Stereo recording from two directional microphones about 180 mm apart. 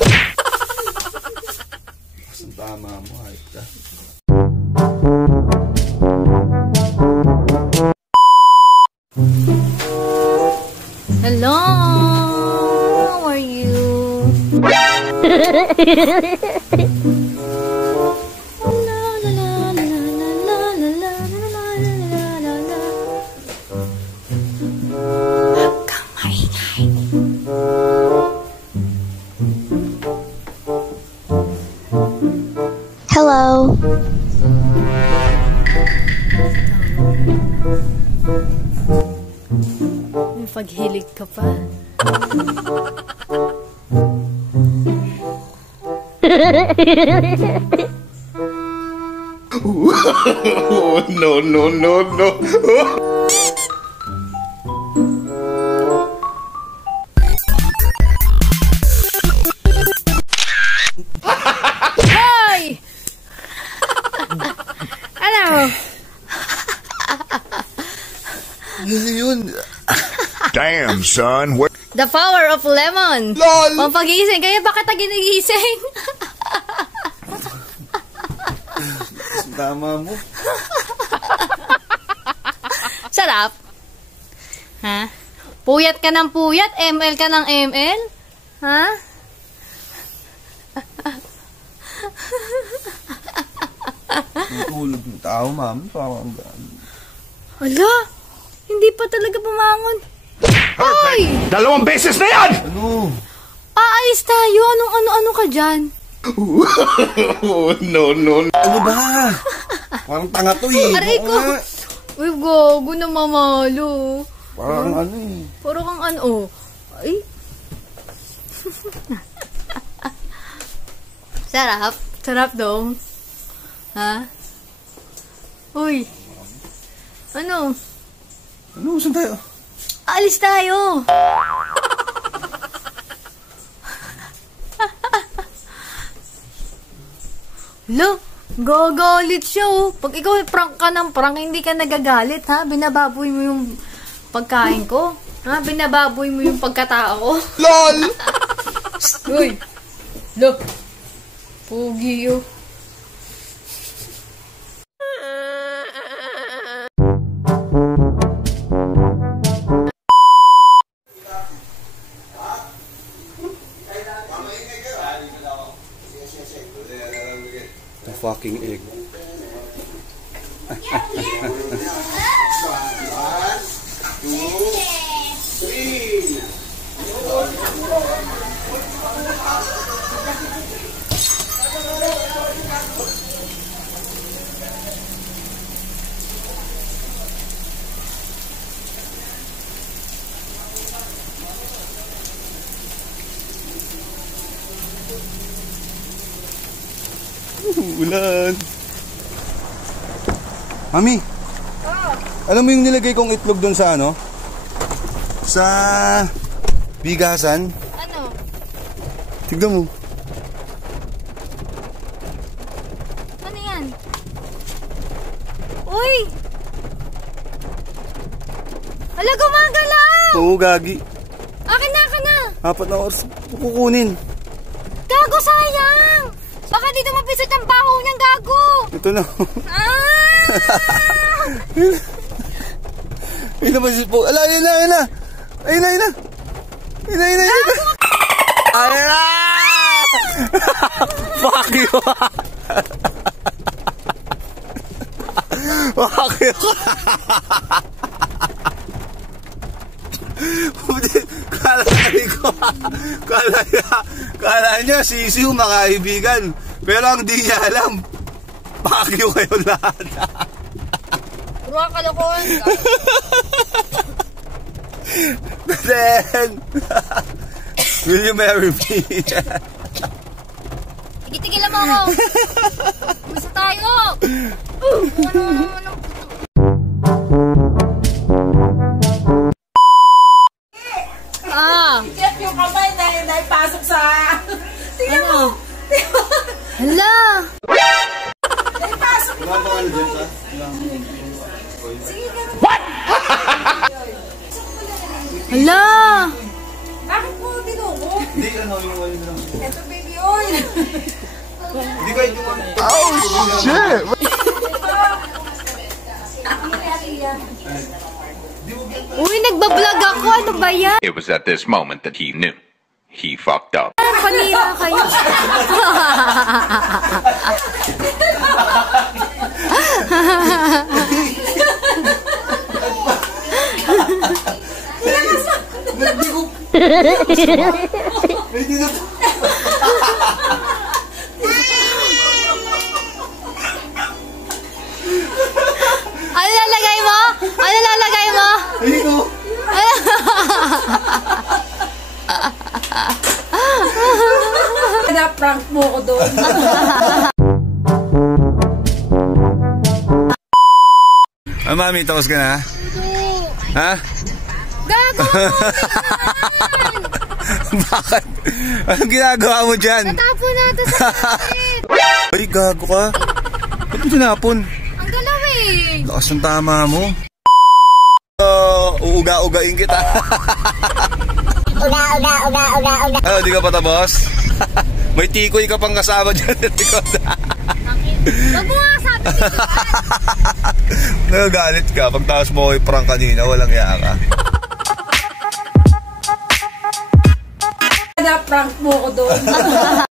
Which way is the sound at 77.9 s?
5° right (ahead or behind).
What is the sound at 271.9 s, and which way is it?
Speech, 50° right (ahead or behind).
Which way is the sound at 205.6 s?
90° left.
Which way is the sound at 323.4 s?
Centre (ahead or behind).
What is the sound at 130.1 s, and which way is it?
Boing, centre (ahead or behind).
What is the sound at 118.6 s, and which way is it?
Dog, 15° left (ahead or behind).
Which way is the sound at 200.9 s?
50° left (ahead or behind).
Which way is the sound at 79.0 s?
10° left (ahead or behind).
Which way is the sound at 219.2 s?
10° right (ahead or behind).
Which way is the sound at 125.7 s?
Centre (ahead or behind).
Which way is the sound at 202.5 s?
50° left (ahead or behind).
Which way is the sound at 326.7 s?
Centre (ahead or behind).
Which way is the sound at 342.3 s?
Centre (ahead or behind).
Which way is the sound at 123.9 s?
5° left (ahead or behind).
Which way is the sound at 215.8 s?
10° right (ahead or behind).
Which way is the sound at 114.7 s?
10° right (ahead or behind).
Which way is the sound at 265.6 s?
5° right (ahead or behind).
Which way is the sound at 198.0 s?
5° right (ahead or behind).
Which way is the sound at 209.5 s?
20° right (ahead or behind).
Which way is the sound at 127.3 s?
5° right (ahead or behind).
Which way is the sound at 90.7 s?
5° left (ahead or behind).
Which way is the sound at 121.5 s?
Centre (ahead or behind).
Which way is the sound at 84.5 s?
Centre (ahead or behind).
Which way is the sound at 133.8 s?
Centre (ahead or behind).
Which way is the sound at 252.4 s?
15° right (ahead or behind).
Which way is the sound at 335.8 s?
5° right (ahead or behind).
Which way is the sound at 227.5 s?
5° right (ahead or behind).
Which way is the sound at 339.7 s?
Centre (ahead or behind).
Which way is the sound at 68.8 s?
Centre (ahead or behind).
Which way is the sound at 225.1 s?
Centre (ahead or behind).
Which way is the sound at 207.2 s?
20° right (ahead or behind).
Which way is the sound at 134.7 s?
Centre (ahead or behind).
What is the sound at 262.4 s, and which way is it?
Speech, 35° right (ahead or behind).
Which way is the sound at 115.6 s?
Centre (ahead or behind).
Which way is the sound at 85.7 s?
Centre (ahead or behind).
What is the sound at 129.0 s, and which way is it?
A woman's voice, centre (ahead or behind).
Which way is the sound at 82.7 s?
10° right (ahead or behind).